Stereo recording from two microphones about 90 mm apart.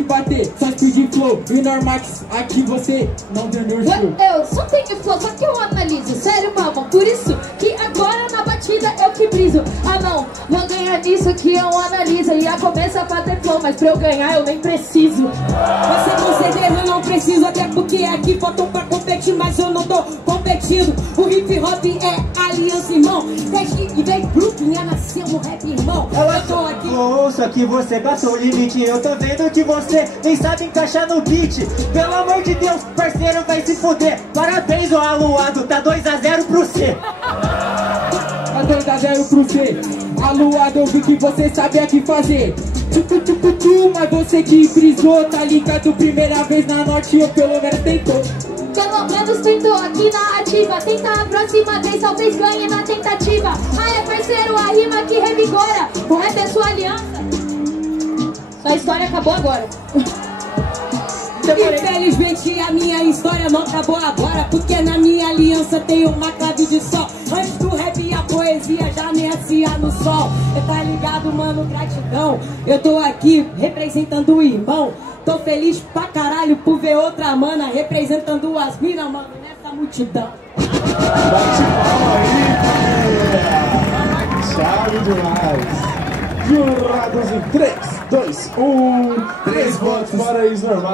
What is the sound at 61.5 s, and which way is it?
A woman's voice, 40° right (ahead or behind).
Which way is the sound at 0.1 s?
40° right (ahead or behind).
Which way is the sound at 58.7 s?
40° right (ahead or behind).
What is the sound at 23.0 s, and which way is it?
Music, 40° right (ahead or behind).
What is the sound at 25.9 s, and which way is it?
Music, 40° right (ahead or behind).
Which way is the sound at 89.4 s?
40° right (ahead or behind).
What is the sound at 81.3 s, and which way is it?
Speech, 40° right (ahead or behind).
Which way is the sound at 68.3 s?
40° right (ahead or behind).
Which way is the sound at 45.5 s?
40° right (ahead or behind).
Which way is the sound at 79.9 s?
40° right (ahead or behind).